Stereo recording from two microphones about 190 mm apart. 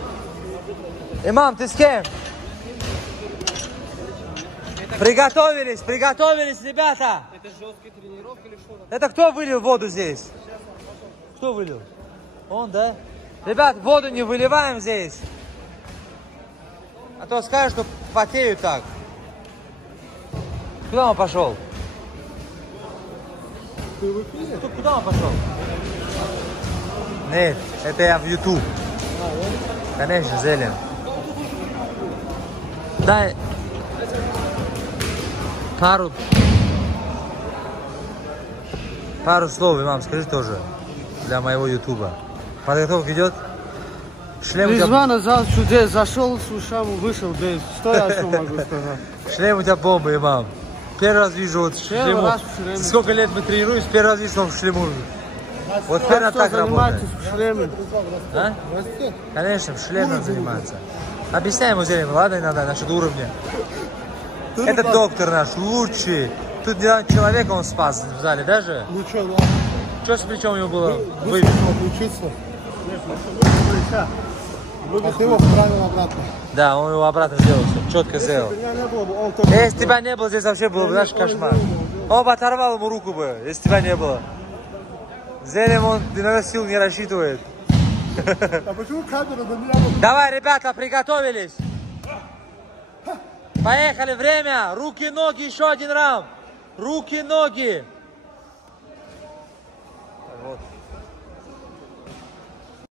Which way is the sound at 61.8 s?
20° right (ahead or behind).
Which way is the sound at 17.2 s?
20° right (ahead or behind).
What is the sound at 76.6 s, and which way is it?
Speech, 25° right (ahead or behind).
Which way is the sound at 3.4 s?
40° left (ahead or behind).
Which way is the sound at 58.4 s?
30° right (ahead or behind).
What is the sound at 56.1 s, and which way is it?
A man's voice, 15° right (ahead or behind).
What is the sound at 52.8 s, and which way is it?
Speech, 25° right (ahead or behind).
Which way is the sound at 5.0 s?
15° right (ahead or behind).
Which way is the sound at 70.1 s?
25° right (ahead or behind).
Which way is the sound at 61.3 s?
20° right (ahead or behind).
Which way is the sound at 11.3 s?
40° right (ahead or behind).